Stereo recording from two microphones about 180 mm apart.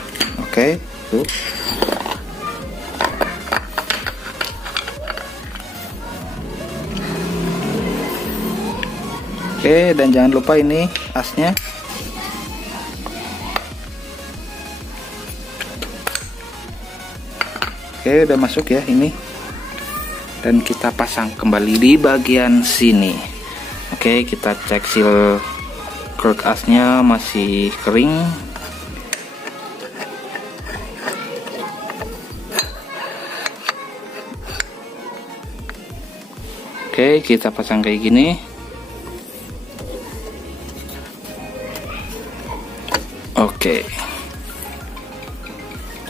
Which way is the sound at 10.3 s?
15° left (ahead or behind).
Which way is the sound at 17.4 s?
Centre (ahead or behind).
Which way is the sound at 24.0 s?
15° left (ahead or behind).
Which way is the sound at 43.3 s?
5° left (ahead or behind).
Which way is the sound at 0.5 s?
5° left (ahead or behind).